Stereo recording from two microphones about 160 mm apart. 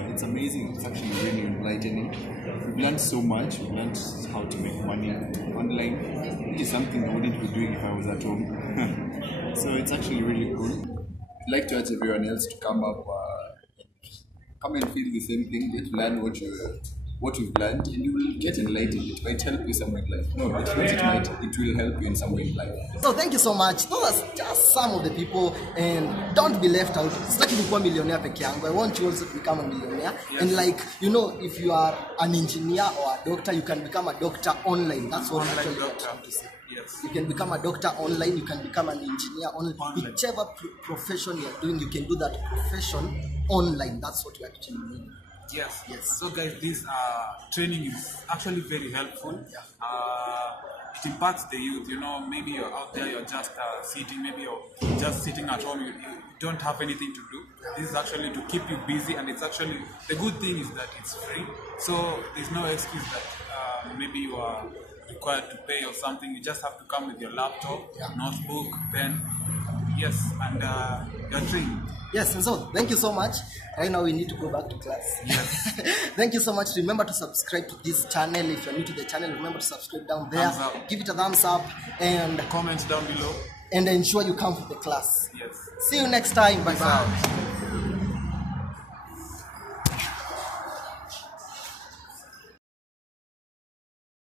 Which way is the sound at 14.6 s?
30° left (ahead or behind).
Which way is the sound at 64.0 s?
15° left (ahead or behind).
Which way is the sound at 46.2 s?
20° left (ahead or behind).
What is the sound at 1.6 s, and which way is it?
Speech, 45° left (ahead or behind).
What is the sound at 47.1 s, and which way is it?
Speech, 15° left (ahead or behind).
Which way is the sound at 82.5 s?
20° left (ahead or behind).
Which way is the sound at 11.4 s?
30° left (ahead or behind).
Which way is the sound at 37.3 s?
Centre (ahead or behind).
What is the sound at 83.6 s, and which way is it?
Speech, 5° right (ahead or behind).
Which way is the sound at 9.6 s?
50° left (ahead or behind).